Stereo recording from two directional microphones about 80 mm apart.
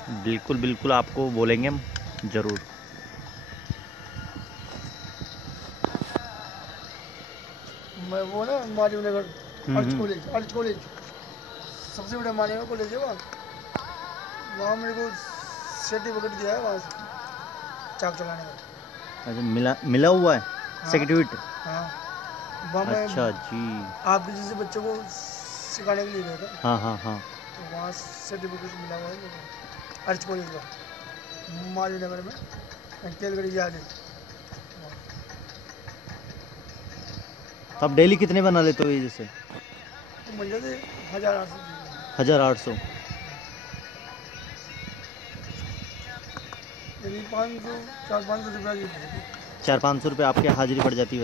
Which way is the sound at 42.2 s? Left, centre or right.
Left.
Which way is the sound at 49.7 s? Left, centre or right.
Left.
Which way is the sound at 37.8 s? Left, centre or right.
Left.